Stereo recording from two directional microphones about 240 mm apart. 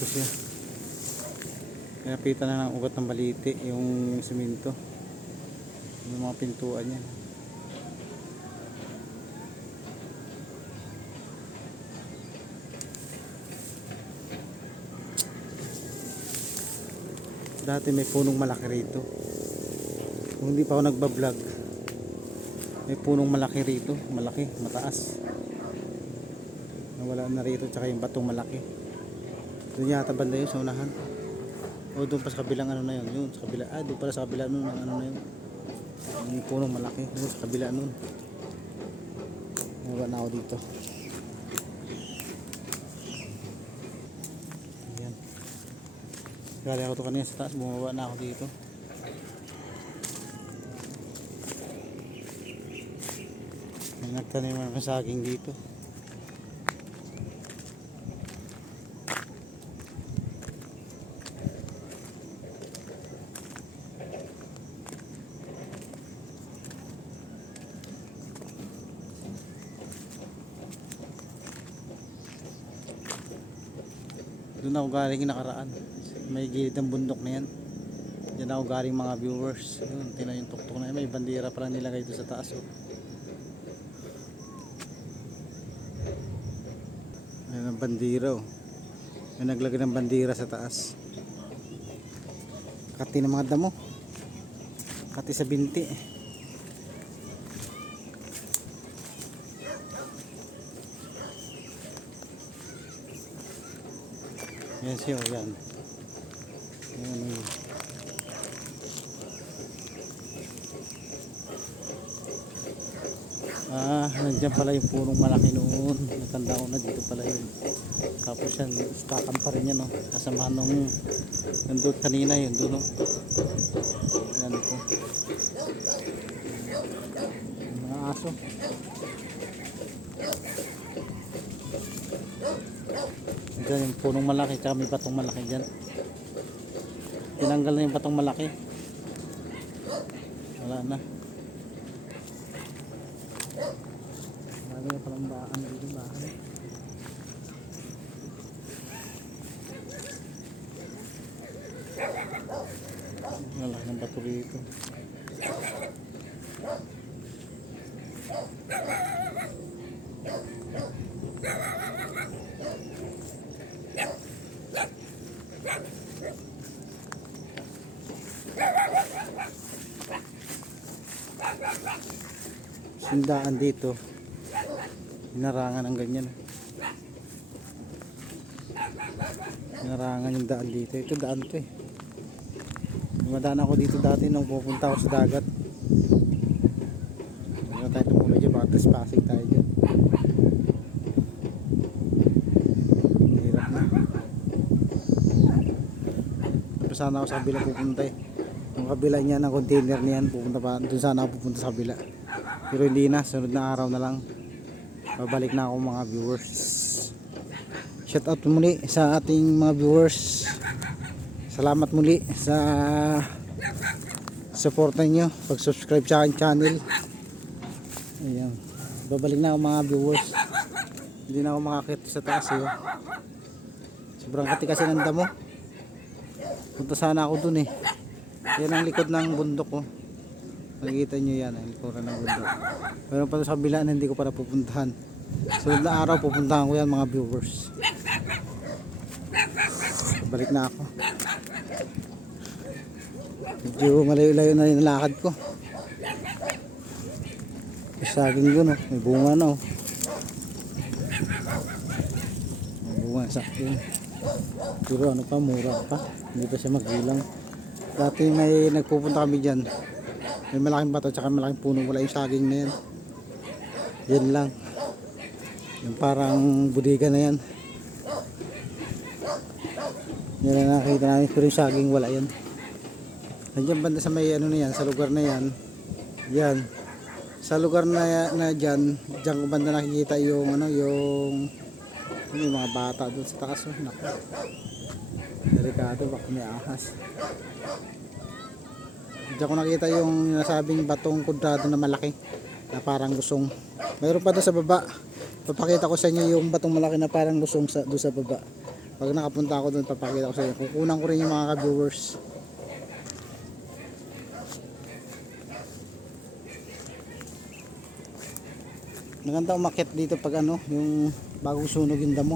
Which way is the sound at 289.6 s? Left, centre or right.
Centre.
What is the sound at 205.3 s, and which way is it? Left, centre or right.
Speech, centre.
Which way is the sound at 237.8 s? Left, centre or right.
Left.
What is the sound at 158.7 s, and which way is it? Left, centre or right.
Dog, right.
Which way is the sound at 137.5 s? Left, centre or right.
Centre.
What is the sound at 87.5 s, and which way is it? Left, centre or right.
Speech, centre.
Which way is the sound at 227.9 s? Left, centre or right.
Centre.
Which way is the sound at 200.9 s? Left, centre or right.
Centre.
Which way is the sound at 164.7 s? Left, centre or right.
Right.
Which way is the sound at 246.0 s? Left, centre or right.
Right.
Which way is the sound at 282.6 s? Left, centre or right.
Centre.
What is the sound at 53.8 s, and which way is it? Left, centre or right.
A man's voice, centre.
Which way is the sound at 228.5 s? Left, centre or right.
Centre.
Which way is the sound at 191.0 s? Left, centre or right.
Left.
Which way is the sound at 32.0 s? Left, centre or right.
Centre.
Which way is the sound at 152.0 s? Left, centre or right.
Right.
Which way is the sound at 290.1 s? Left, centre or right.
Centre.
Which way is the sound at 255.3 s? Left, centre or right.
Right.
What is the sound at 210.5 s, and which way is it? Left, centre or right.
Chicken, left.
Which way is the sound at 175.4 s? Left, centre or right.
Centre.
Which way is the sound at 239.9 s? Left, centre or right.
Centre.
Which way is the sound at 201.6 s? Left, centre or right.
Centre.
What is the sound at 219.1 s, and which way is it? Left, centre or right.
Speech, right.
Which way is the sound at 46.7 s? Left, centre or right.
Centre.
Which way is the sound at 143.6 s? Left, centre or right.
Centre.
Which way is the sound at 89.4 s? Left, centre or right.
Centre.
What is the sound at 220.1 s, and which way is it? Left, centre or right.
Chicken, left.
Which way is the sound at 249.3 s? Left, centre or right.
Centre.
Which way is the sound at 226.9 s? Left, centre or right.
Centre.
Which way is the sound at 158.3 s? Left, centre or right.
Right.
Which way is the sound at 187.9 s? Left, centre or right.
Centre.